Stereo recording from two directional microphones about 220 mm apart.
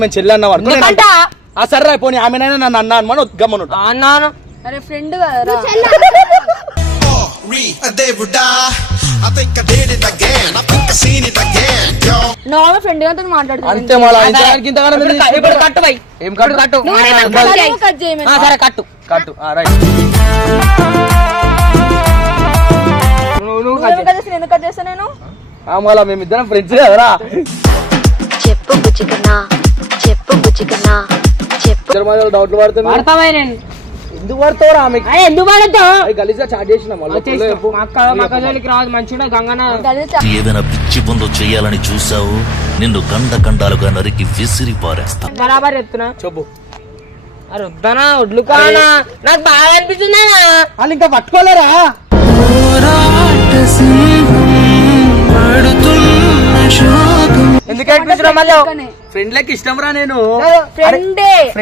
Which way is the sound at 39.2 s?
50° left (ahead or behind).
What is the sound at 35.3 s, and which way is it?
Speech, 20° right (ahead or behind).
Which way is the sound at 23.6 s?
10° right (ahead or behind).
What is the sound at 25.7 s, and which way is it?
A man's voice, 15° right (ahead or behind).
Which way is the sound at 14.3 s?
40° right (ahead or behind).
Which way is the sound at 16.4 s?
20° right (ahead or behind).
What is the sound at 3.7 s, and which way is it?
Speech, 25° left (ahead or behind).